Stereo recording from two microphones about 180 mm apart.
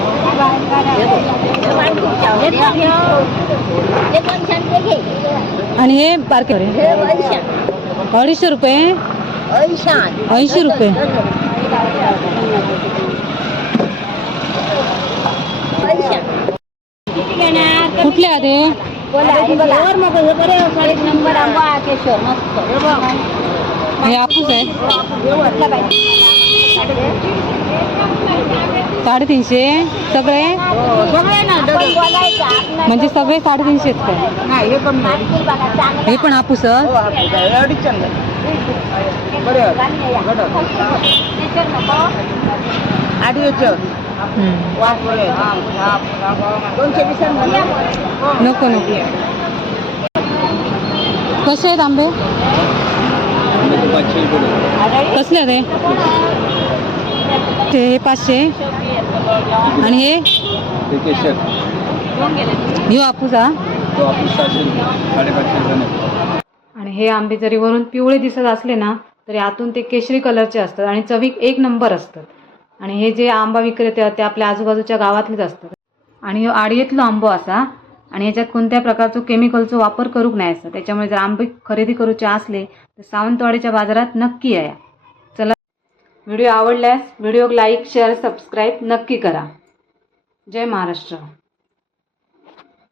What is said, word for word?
आणि हे बारके अडीचशे रुपये ऐंशी रुपये कुठले आले हे आपूस आहे साडेतीनशे सगळे म्हणजे सगळे साडेतीनशे काय हे पण आपूस नको नको कसे आहेत आंबे कसले रे हे पाचशे आणि हे ह्यो आपूस आणि हे आंबे जरी वरून पिवळे दिसत असले ना तरी आतून ते केशरी कलरचे असतात आणि चवीक एक नंबर असतात. आणि हे जे आंबा विक्रेते ते आपल्या आजूबाजूच्या गावातलेच असतात. आणि ह्यो आडयेतलो आंबो असा आणि याच्यात कोणत्या प्रकारचो केमिकलचो वापर करूक नाही असता. त्याच्यामुळे जर आंबे खरेदी करूचे असले तर सावंतवाडीच्या बाजारात नक्की या. चला, व्हिडिओ आवडल्यास व्हिडिओक लाईक शेअर सबस्क्राईब नक्की करा. जय महाराष्ट्र.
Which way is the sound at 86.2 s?
5° left (ahead or behind).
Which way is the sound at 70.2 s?
Centre (ahead or behind).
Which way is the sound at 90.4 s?
5° left (ahead or behind).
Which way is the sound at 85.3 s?
5° left (ahead or behind).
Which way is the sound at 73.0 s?
Centre (ahead or behind).